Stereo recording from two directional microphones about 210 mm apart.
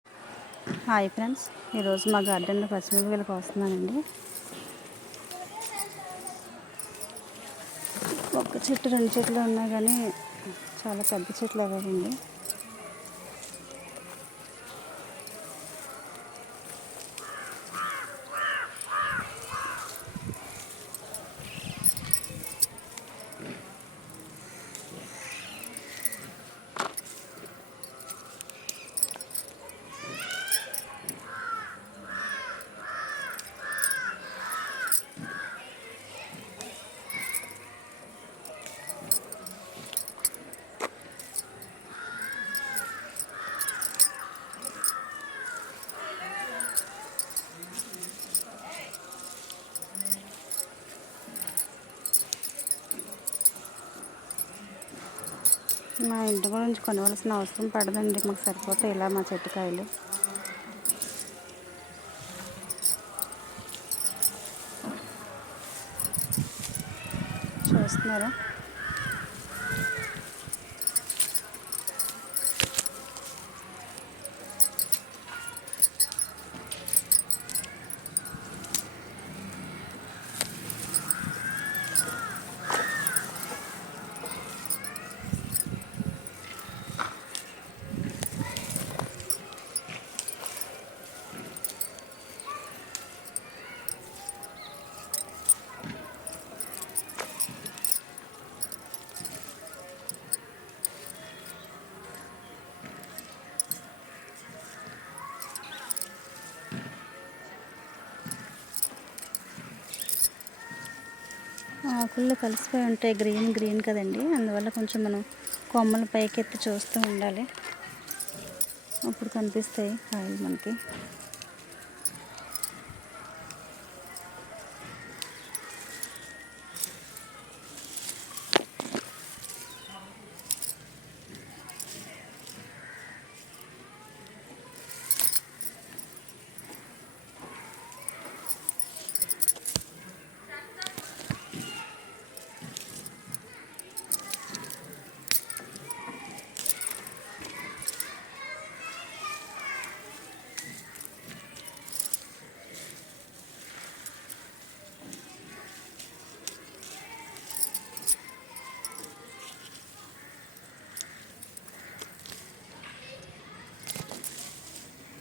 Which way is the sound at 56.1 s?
5° right (ahead or behind).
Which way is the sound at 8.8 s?
25° right (ahead or behind).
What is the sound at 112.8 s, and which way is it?
Speech, 5° right (ahead or behind).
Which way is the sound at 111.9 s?
5° right (ahead or behind).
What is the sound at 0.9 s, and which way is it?
Speech, 5° right (ahead or behind).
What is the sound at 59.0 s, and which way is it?
Speech, 10° right (ahead or behind).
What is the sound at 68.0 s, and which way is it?
Speech, 5° left (ahead or behind).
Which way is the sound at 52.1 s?
30° right (ahead or behind).